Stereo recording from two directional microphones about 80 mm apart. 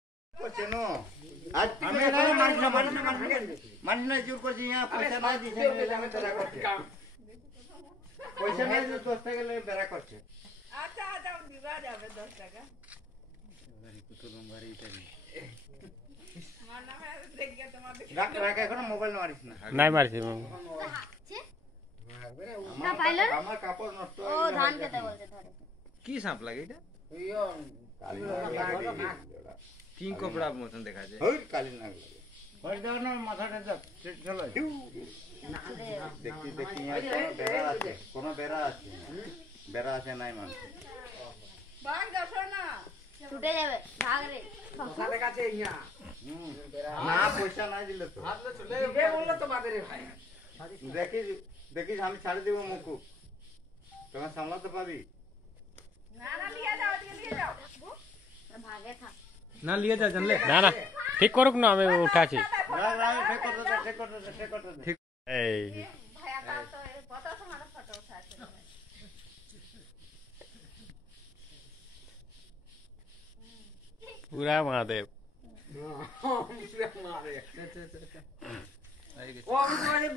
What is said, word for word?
मान्छे चुरपछि यहाँ पैसा नदिन्छ पैसा नहीं दस टाका ले बेरा करছে আচ্ছা আচ্ছা দিবা যাবে দশ টাকা গাড়ি কুতুম বাড়ি ইতালি মানা হয় দেখে তোমাদের রাখ রাখ এখন মোবাইল মারিস না নাই মারিস না পাইলো আমার কাপড় নষ্ট ও ধান কেটে বলতে ধরে কি সাপ লাগে এটা ইয়ো কালি না তিন কপড়া মতন দেখা যায় ওই কালি না কই দাও না মাথাটা দাও চলো দেখি দেখি বেড়া আছে কোন বেড়া আছে বেড়া আছে নাই মান ভাগ দাও না ছুটে যাবে ভাগ রে সাথে কাছে ইয়া না পয়সা নাই দিলে তো হাতলে চলে বে বললো তো বাদে রে ভাই দেখি দেখি আমি ছাড়ে দেব মুকু তুমি সামলাতে পাবি না না লিয়ে যাও লিয়ে যাও ভাগে থাক না লিয়ে যা জানলে না না ঠিক করুক না আমি উঠাছি না না ঠিক করতে ঠিক করতে ঠিক করতে ঠিক এই ভাইয়া দাও তো কত সময় ফটো উঠাছে पूरा महादेव हां पूरा महादेव ओ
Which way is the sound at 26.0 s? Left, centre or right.
Centre.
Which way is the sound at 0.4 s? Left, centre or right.
Right.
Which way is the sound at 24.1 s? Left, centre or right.
Right.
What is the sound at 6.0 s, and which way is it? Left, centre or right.
A man's voice, right.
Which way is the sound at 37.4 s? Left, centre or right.
Centre.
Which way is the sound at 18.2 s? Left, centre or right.
Right.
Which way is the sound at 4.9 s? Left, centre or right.
Right.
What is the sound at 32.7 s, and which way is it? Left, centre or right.
Speech, right.